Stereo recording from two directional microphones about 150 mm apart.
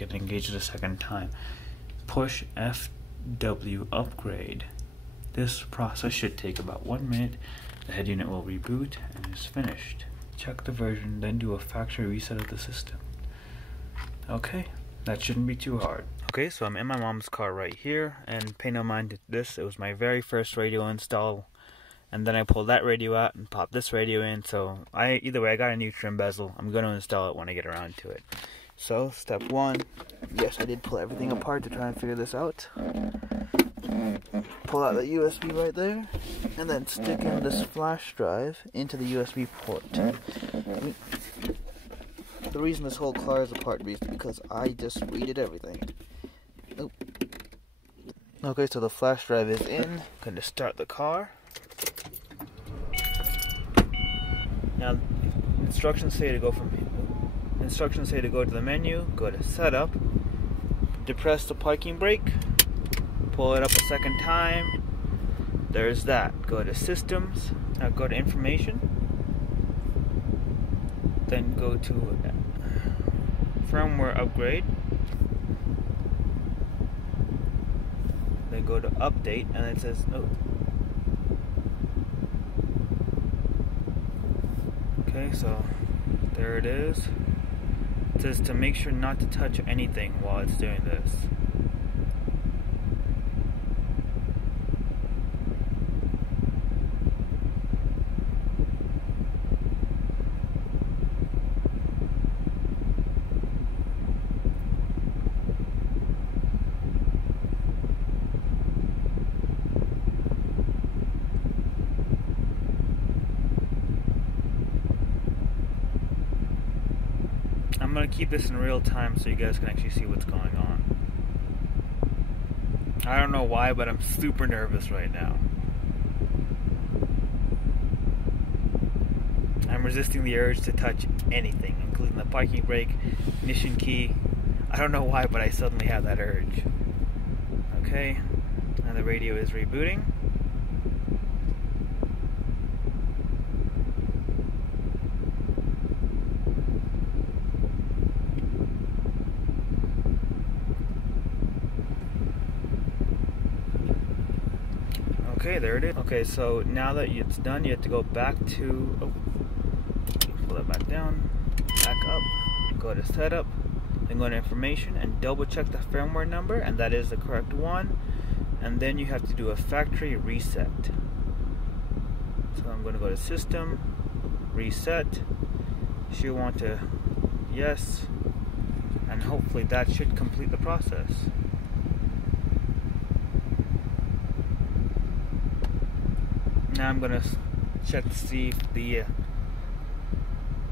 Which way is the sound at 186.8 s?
10° left (ahead or behind).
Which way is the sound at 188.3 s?
10° left (ahead or behind).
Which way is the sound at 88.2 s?
10° left (ahead or behind).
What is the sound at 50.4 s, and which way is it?
Speech, 10° left (ahead or behind).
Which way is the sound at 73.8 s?
10° left (ahead or behind).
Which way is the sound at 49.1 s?
20° left (ahead or behind).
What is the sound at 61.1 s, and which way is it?
Speech, 5° left (ahead or behind).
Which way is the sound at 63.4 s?
5° left (ahead or behind).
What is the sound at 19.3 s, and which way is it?
Speech, 5° left (ahead or behind).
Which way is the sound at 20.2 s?
35° left (ahead or behind).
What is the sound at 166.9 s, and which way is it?
Speech, 10° left (ahead or behind).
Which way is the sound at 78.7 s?
15° left (ahead or behind).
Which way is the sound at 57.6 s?
10° left (ahead or behind).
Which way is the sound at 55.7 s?
10° left (ahead or behind).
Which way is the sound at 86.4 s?
10° left (ahead or behind).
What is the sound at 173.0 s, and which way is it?
Speech, 10° left (ahead or behind).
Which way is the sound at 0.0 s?
Centre (ahead or behind).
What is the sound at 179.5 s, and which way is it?
Speech, 15° left (ahead or behind).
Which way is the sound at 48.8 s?
10° left (ahead or behind).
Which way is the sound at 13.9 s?
Centre (ahead or behind).